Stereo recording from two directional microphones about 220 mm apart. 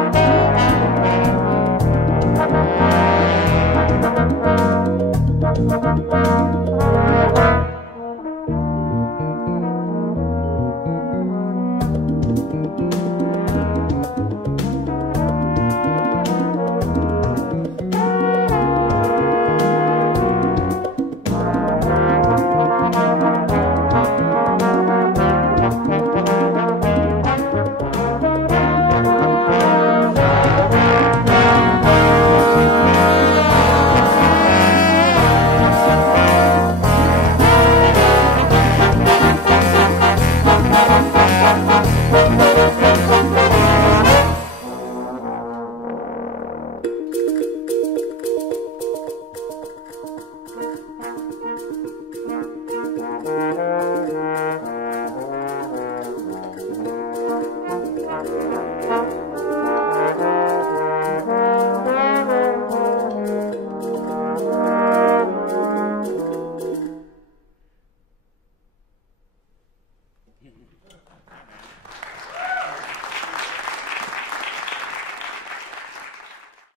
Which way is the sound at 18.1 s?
35° left (ahead or behind).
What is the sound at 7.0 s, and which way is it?
Brass instrument, 10° right (ahead or behind).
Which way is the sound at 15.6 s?
35° left (ahead or behind).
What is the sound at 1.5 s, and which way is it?
Music, 25° left (ahead or behind).